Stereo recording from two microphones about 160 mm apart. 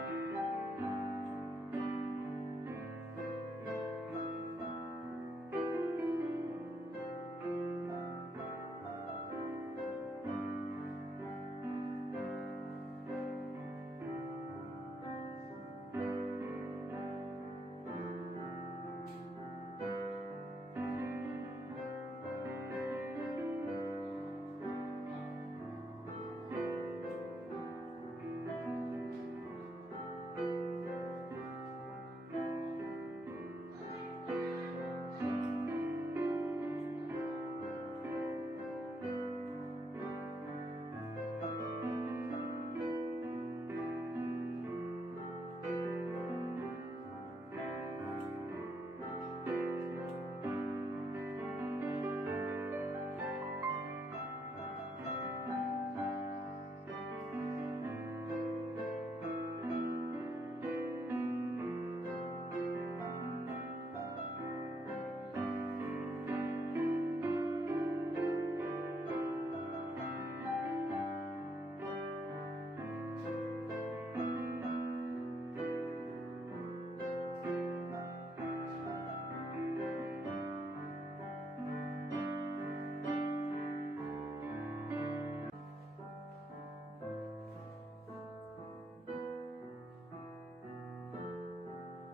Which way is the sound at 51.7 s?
15° right (ahead or behind).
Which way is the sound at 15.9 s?
15° right (ahead or behind).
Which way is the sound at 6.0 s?
15° right (ahead or behind).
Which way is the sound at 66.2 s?
15° right (ahead or behind).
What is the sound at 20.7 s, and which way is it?
Music, 15° right (ahead or behind).